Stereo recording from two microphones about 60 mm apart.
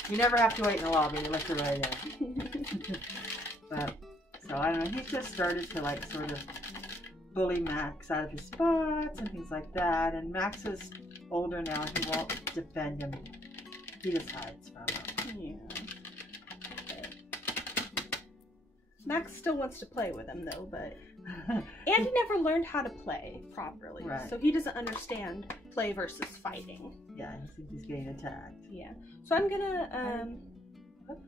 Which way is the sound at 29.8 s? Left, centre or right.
Left.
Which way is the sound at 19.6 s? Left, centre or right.
Left.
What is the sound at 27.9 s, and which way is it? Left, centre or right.
A woman's voice, left.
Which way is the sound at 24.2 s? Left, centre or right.
Left.